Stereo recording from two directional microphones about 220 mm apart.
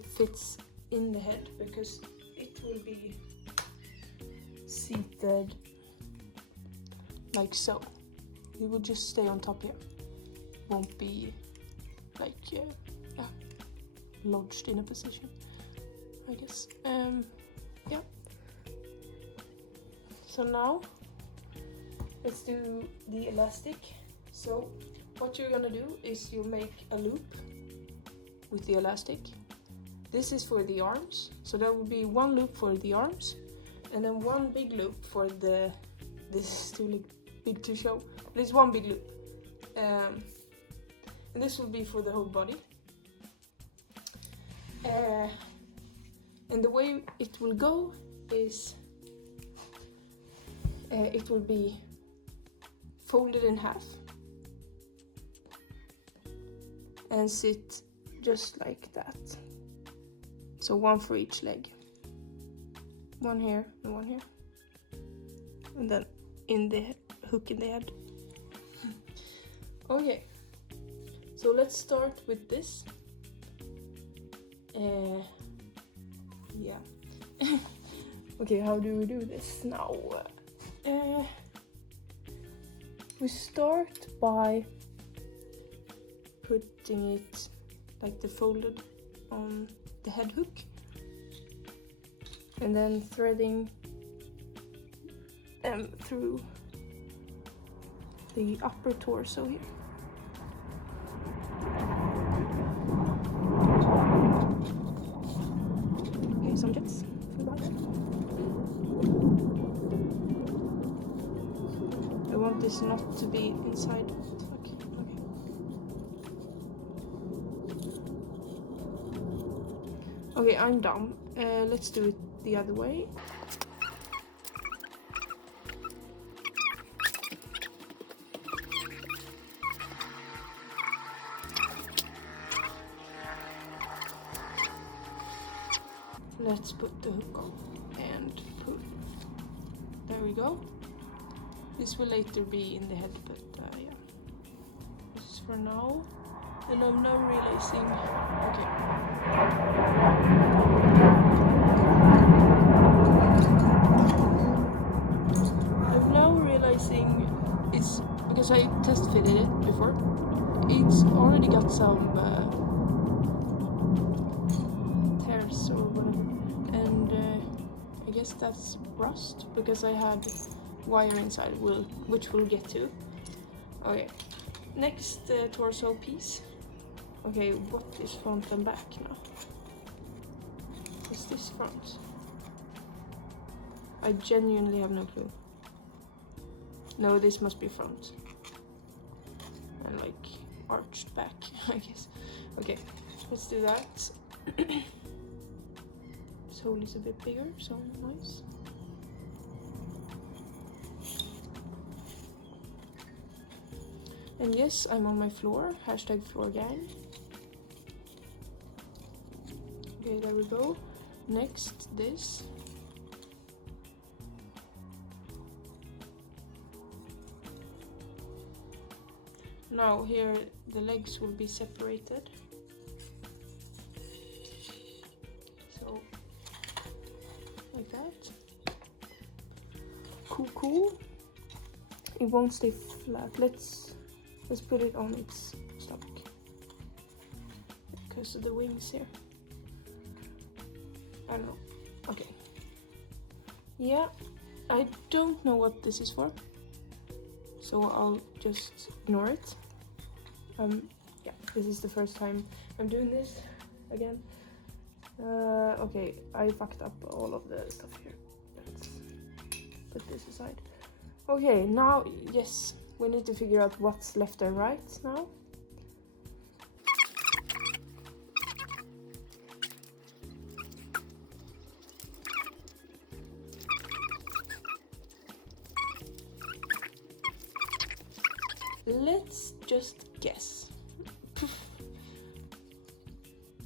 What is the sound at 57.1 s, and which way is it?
Speech, 15° left (ahead or behind).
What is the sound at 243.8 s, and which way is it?
Speech, 20° left (ahead or behind).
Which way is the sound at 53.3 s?
20° left (ahead or behind).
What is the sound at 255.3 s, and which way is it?
Speech, 25° left (ahead or behind).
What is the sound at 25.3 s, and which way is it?
A woman's voice, 20° left (ahead or behind).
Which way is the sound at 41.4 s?
20° left (ahead or behind).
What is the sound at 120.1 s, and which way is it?
A woman's voice, 15° left (ahead or behind).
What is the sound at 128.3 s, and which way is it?
Fowl, 5° left (ahead or behind).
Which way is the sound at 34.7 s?
20° left (ahead or behind).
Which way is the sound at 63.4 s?
15° left (ahead or behind).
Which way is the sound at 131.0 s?
5° left (ahead or behind).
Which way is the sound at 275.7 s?
5° left (ahead or behind).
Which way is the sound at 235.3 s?
20° left (ahead or behind).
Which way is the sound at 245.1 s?
25° left (ahead or behind).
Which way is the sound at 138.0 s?
25° left (ahead or behind).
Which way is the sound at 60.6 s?
15° left (ahead or behind).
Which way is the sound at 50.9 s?
20° left (ahead or behind).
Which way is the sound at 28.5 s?
15° left (ahead or behind).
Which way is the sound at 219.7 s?
25° left (ahead or behind).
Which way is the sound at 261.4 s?
20° left (ahead or behind).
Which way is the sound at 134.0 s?
10° left (ahead or behind).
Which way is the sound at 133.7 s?
20° left (ahead or behind).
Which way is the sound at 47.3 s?
20° left (ahead or behind).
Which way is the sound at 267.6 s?
5° left (ahead or behind).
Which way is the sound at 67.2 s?
10° left (ahead or behind).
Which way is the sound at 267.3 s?
5° left (ahead or behind).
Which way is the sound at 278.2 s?
20° left (ahead or behind).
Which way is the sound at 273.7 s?
5° left (ahead or behind).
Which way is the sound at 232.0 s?
15° left (ahead or behind).